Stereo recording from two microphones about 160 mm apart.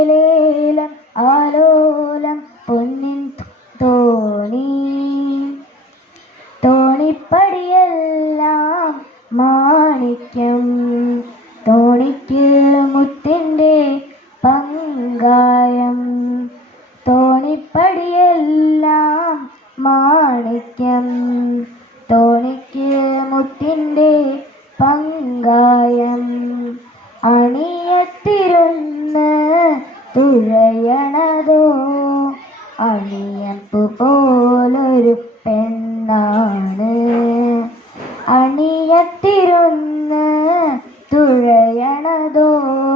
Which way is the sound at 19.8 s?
35° left (ahead or behind).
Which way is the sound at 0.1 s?
40° left (ahead or behind).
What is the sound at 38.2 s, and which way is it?
Child singing, 30° left (ahead or behind).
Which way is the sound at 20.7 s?
35° left (ahead or behind).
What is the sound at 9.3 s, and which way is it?
Child singing, 40° left (ahead or behind).